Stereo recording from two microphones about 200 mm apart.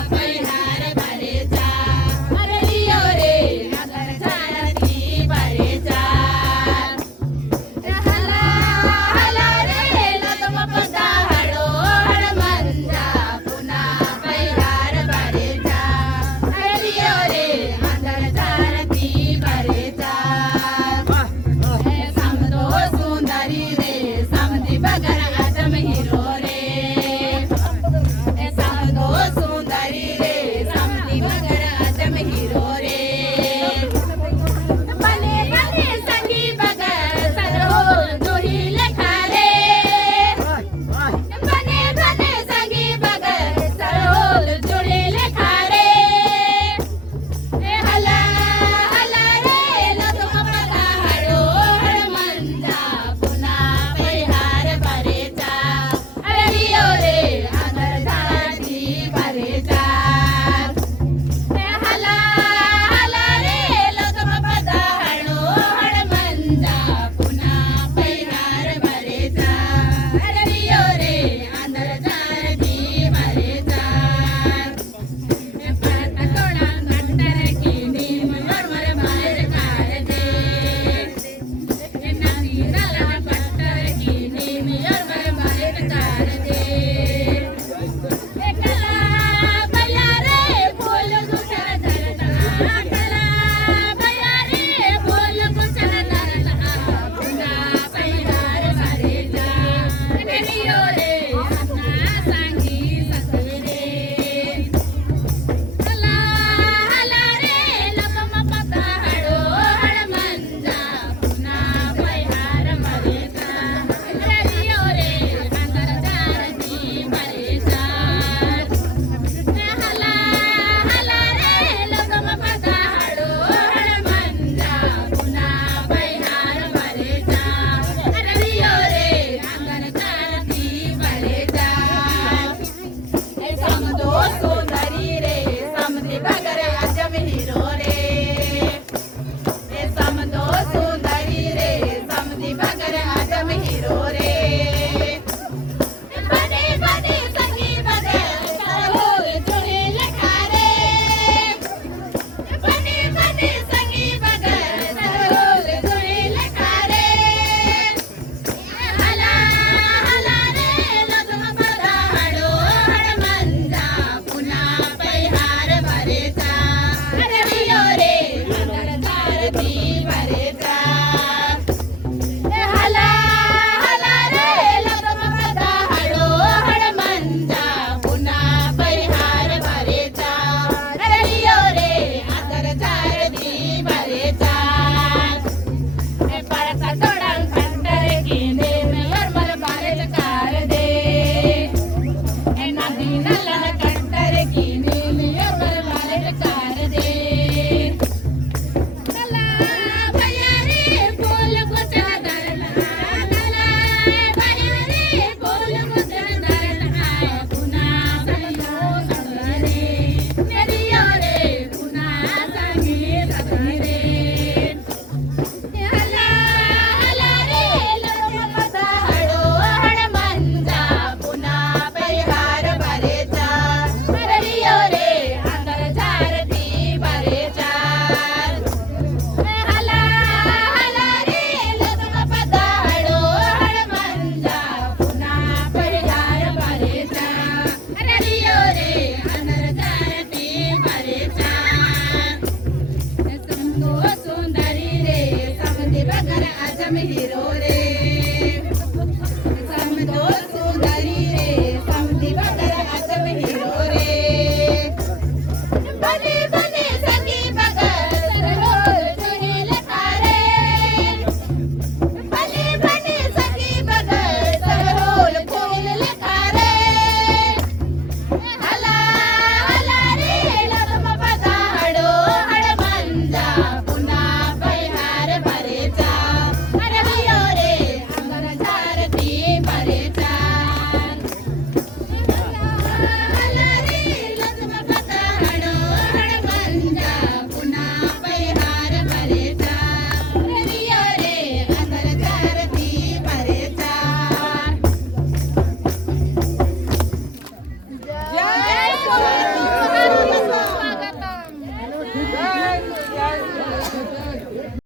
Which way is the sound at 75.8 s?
60° left (ahead or behind).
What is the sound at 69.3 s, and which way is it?
Music, 55° left (ahead or behind).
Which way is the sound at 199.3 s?
40° left (ahead or behind).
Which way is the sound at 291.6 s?
40° left (ahead or behind).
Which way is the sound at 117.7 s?
60° left (ahead or behind).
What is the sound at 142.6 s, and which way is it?
Music, 20° left (ahead or behind).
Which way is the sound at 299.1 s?
25° left (ahead or behind).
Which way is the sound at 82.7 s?
55° left (ahead or behind).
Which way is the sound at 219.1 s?
15° left (ahead or behind).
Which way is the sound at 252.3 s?
35° left (ahead or behind).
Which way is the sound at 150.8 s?
40° left (ahead or behind).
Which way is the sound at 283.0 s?
35° left (ahead or behind).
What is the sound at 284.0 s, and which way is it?
Music, 55° left (ahead or behind).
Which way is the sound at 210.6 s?
55° left (ahead or behind).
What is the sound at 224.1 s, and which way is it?
Music, 5° right (ahead or behind).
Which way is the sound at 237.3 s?
50° left (ahead or behind).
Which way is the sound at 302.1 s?
40° right (ahead or behind).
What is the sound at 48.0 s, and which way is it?
Music, 40° left (ahead or behind).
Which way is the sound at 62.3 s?
5° right (ahead or behind).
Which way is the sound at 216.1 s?
35° left (ahead or behind).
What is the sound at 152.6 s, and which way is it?
Music, 40° left (ahead or behind).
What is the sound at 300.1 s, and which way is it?
Crowd, 25° left (ahead or behind).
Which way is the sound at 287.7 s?
55° left (ahead or behind).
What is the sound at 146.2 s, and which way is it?
Music, 20° left (ahead or behind).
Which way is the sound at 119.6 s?
60° left (ahead or behind).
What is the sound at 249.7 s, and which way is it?
Music, 50° left (ahead or behind).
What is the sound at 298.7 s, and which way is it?
Run, centre (ahead or behind).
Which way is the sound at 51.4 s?
20° left (ahead or behind).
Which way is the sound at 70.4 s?
55° left (ahead or behind).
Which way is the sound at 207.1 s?
55° left (ahead or behind).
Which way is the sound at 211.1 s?
55° left (ahead or behind).